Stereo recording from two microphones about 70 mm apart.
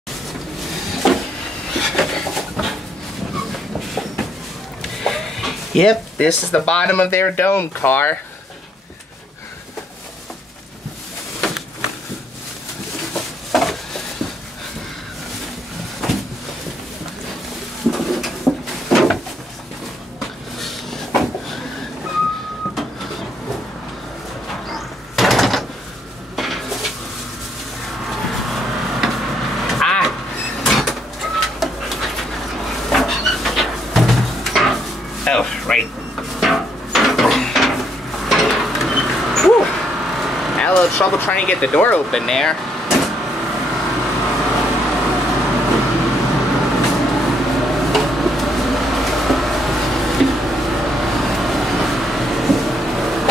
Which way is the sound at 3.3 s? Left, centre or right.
Centre.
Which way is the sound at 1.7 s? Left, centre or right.
Centre.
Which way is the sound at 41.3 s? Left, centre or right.
Centre.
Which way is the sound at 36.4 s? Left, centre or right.
Centre.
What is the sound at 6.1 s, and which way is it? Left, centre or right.
Speech, centre.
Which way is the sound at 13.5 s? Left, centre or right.
Centre.